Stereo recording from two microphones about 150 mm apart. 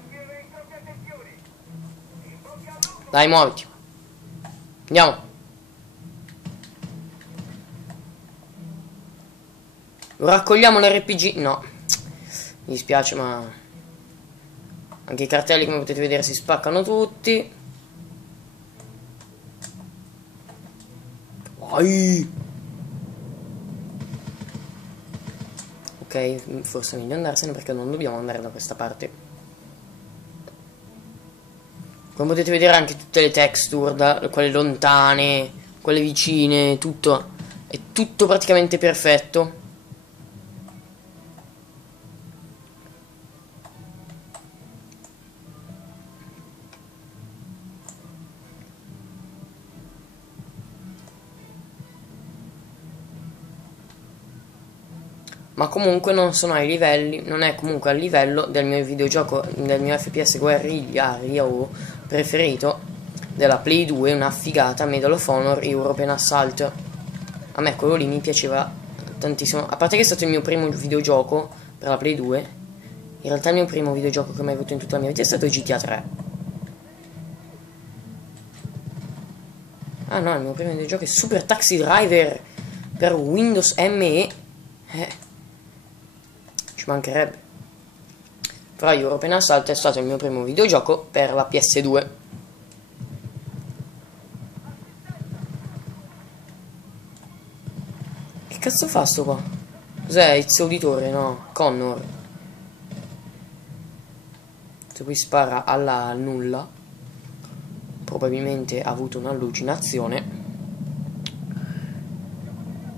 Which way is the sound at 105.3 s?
20° left (ahead or behind).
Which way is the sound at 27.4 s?
25° left (ahead or behind).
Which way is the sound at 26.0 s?
15° left (ahead or behind).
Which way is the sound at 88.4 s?
15° left (ahead or behind).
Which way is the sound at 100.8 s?
25° left (ahead or behind).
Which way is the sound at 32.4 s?
10° left (ahead or behind).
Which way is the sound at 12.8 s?
15° left (ahead or behind).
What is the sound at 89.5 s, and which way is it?
Speech, 5° left (ahead or behind).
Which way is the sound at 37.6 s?
5° left (ahead or behind).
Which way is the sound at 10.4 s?
10° left (ahead or behind).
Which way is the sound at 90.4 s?
10° left (ahead or behind).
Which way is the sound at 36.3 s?
25° left (ahead or behind).